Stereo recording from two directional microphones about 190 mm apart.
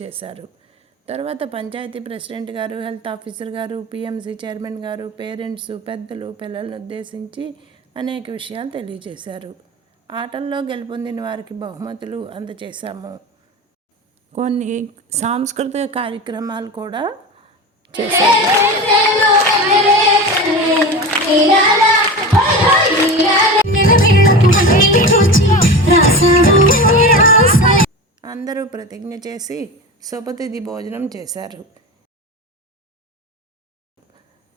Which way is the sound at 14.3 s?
35° right (ahead or behind).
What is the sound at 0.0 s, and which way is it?
A woman's voice, 30° right (ahead or behind).